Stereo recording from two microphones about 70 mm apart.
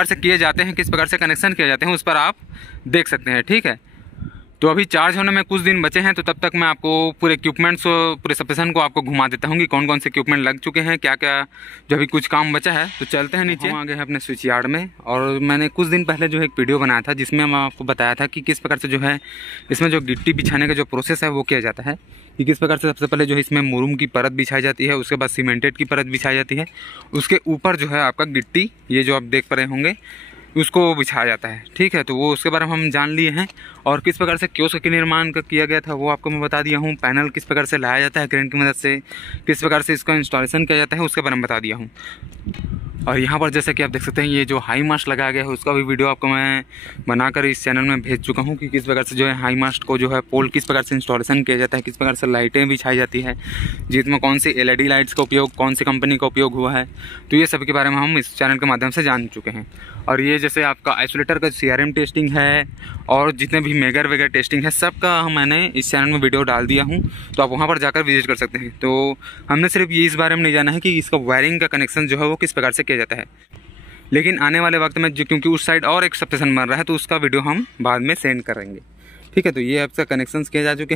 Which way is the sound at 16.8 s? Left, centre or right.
Right.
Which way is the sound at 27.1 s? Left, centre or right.
Right.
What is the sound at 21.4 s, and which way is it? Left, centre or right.
Speech, right.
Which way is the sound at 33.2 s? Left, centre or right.
Right.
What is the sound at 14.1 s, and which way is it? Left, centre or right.
Speech, right.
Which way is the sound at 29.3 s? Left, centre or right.
Centre.